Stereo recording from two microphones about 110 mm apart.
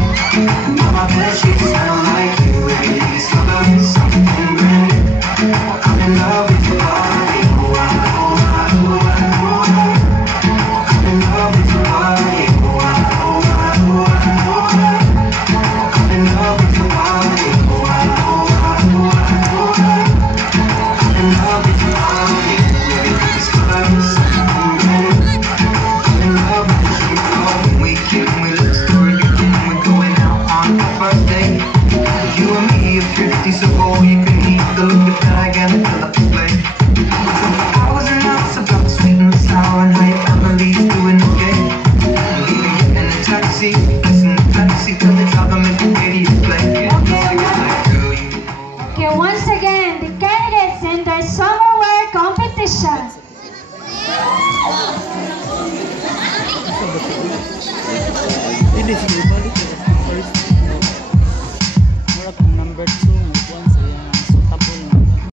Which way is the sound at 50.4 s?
20° right (ahead or behind).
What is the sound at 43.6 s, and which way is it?
Music, 20° right (ahead or behind).